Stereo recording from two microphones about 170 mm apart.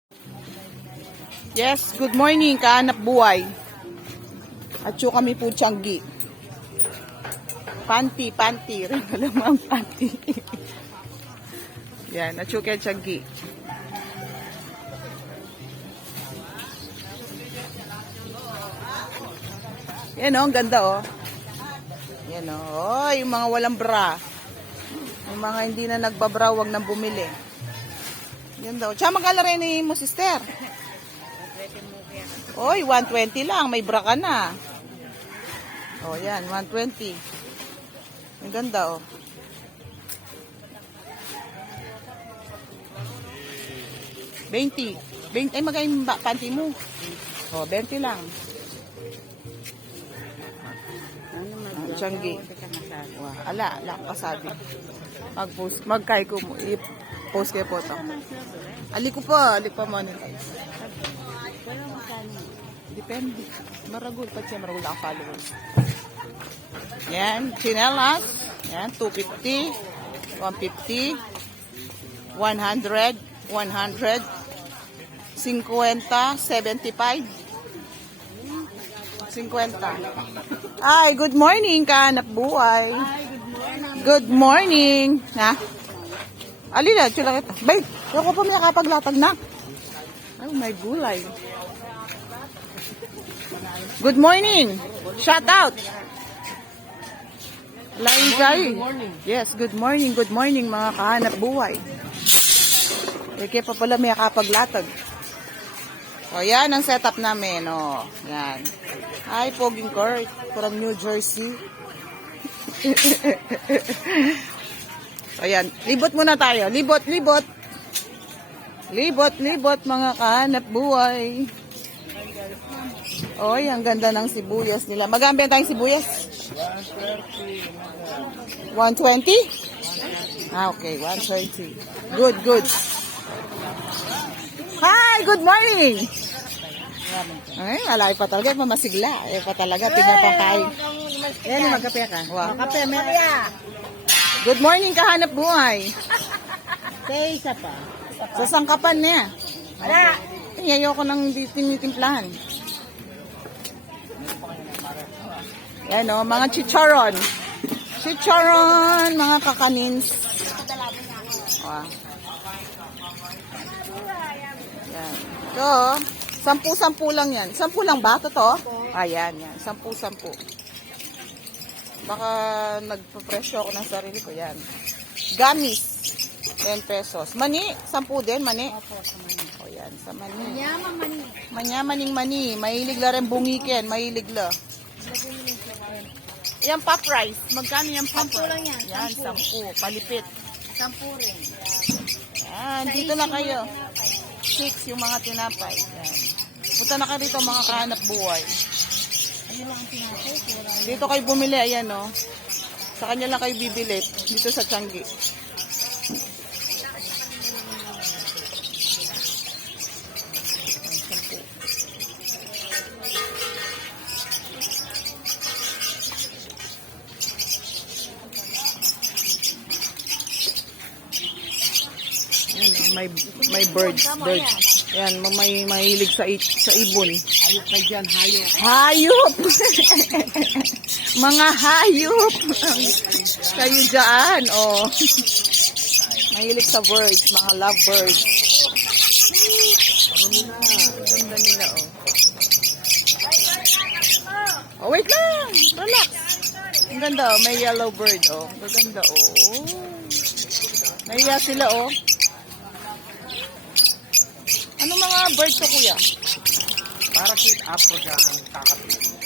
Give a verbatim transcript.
Yes, good morning, kahanap buhay. At yung kami po tiyanggi. Panty, panty. Regalamang panty. Yan, at yung kaya tiyanggi. Yan o, ang ganda o. Yan o, oh, yung mga walang bra. Yung mga hindi na nagbabra, wag nang bumili. Yan daw. Tsaka magkala rin eh, mo, sister. Oy, one twenty lang. May bra ka na. O, yan. one twenty. Ang ganda, o. twenty. twenty. Ay, magayang panty mo. O, twenty lang. Ang tiyanggi. Ala, ala ang kasabi. Mag-post. Mag-kay ko mo. I-post kayo po ito. Ali ko po. Ali pa monetize. Depende. Maragul pa siya. Maragul ang followers. Yan. Chinelas. Yan. two fifty. one fifty. one hundred. one hundred. fifty. seventy-five. fifty. Ay, good morning, kahanap buhay. Good morning. Na? Alila, chula kita. Bay, yung ko po may kapaglatag na. Oh, my gulay. Good morning. Shout out. Lain kayo. Yes, good morning. Good morning, mga kahanap buhay. Kaya pa pala may kapaglatag. O, yan ang setup namin. O, yan. Hi, Poging Court from New Jersey. O, yan. Libot muna tayo. Libot, libot. Libot, libot, mga kahanap buhay. Oy, ang ganda ng sibuyas nila. Magambyan tayong sibuyas? one twenty? Ah, okay. one thirty. Good, good. Hi, good morning. Ay, alay pa talaga. Mamasigla. Eh, pa talaga. Tingnan pa kayo. Yan, magkape ka. Wow. Magkape, Maria. Good morning, kahanap buhay. Say, isa pa. Sa sangkapan niya. Wala. Ayoko nang tinitimplahan. Yan o, mga chicharon. Chicharon, mga kakanins. Wow. Yan. Ito, sampu-sampu lang yan. Sampu lang ba? Ito? Ayan, yan. Sampu-sampu. Baka nagpapresyo ako ng sarili ko. Yan. Gamis. ten pesos. Mani, sampu din, mani. O yan, sa mani. Manyamang mani. Manyamaning mani. Mahilig la rin bungikin. Mahilig la. Yan pop rice. Magkano yung pop rice? Sampu lang yan. Yan, sampu. Palipit. Sampu rin. Yan, dito na kayo. Six yung mga tinapay. Yan. Punta na kayo dito mga kahanap buhay. Ayun lang ang tinapay. Dito kayo bumili. Ayan o. Sa kanya lang kayo bibili. Dito sa Tiyanggi. May may birds, birds. Yan, may mahilig sa sa ibon. Hayop kay diyan, hayop. Hayop. Mga hayop. Kayo diyan, oh. Mahilig sa birds, mga love birds. Ganda nila, oh. Oh, wait lang. Relax. Ang ganda, oh. May yellow bird, oh. Ganda, oh. Naiya sila, oh. Ano mga bird to, kuya? Parakeet, apro dyan, kakapit.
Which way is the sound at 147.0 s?
20° left (ahead or behind).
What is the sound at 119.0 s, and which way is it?
Speech, 10° left (ahead or behind).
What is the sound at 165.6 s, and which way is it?
Speech, 5° left (ahead or behind).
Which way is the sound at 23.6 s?
Centre (ahead or behind).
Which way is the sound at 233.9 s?
Centre (ahead or behind).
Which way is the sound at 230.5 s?
5° left (ahead or behind).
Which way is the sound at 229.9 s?
15° left (ahead or behind).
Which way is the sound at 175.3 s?
Centre (ahead or behind).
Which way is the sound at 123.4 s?
10° left (ahead or behind).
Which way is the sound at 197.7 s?
Centre (ahead or behind).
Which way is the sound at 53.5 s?
Centre (ahead or behind).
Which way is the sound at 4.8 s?
25° left (ahead or behind).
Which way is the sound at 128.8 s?
25° left (ahead or behind).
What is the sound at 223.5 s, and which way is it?
A woman's voice, 5° left (ahead or behind).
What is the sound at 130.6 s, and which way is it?
Speech, 10° left (ahead or behind).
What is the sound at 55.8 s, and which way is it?
Speech, 10° right (ahead or behind).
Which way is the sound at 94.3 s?
10° left (ahead or behind).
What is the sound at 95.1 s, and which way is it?
Speech, 10° left (ahead or behind).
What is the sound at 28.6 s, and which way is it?
Speech, centre (ahead or behind).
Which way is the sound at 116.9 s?
10° left (ahead or behind).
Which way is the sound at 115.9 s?
10° left (ahead or behind).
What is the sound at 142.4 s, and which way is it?
A woman's voice, 20° left (ahead or behind).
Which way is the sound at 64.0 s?
5° left (ahead or behind).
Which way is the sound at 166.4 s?
20° left (ahead or behind).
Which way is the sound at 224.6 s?
Centre (ahead or behind).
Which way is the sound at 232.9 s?
15° left (ahead or behind).